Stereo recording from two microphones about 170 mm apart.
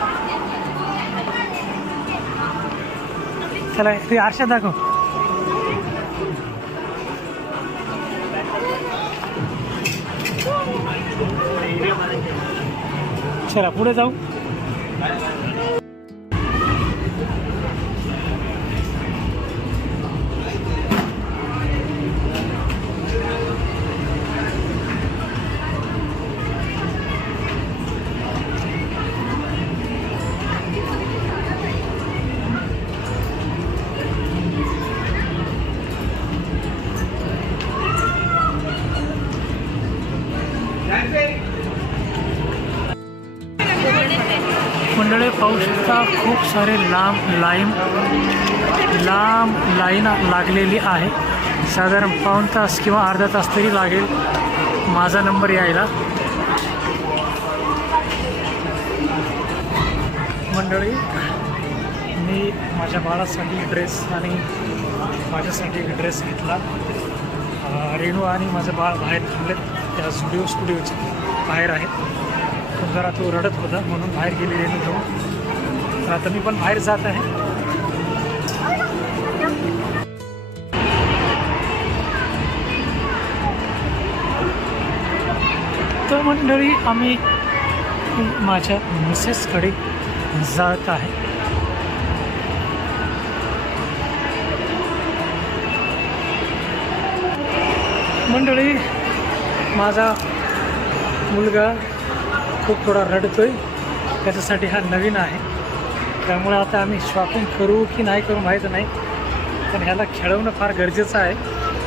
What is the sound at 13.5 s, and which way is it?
Speech, 35° right (ahead or behind).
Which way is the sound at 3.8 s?
15° right (ahead or behind).